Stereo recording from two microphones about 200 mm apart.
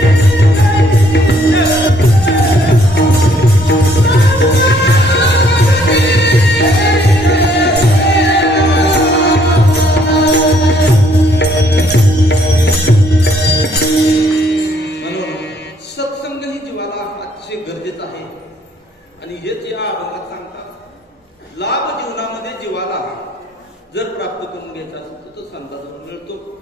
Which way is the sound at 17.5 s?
55° left (ahead or behind).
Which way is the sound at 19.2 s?
60° left (ahead or behind).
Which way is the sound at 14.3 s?
55° left (ahead or behind).